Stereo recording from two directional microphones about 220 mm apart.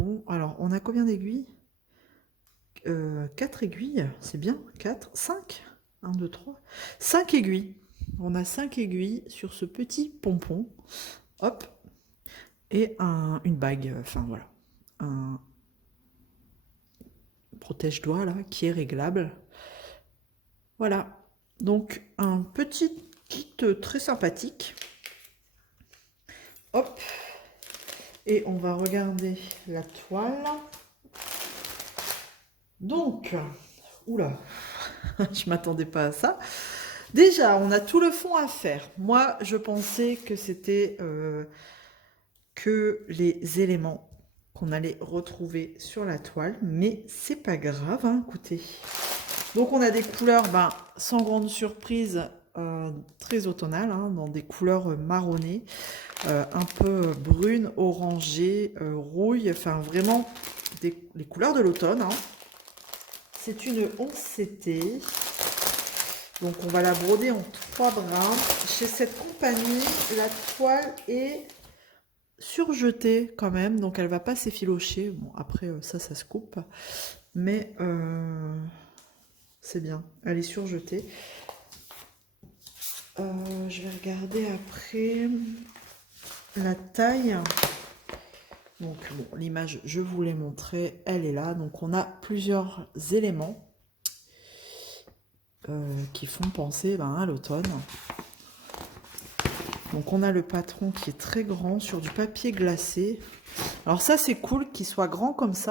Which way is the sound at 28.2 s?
40° right (ahead or behind).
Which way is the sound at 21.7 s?
45° right (ahead or behind).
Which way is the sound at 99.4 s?
5° right (ahead or behind).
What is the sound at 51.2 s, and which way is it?
Speech, 35° right (ahead or behind).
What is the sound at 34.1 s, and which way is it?
Speech, 45° right (ahead or behind).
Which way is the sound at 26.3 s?
40° right (ahead or behind).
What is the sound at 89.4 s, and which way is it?
Speech, 40° right (ahead or behind).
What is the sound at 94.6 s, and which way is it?
Snort, 20° right (ahead or behind).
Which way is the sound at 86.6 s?
45° right (ahead or behind).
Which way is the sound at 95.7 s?
25° right (ahead or behind).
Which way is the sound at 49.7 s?
45° right (ahead or behind).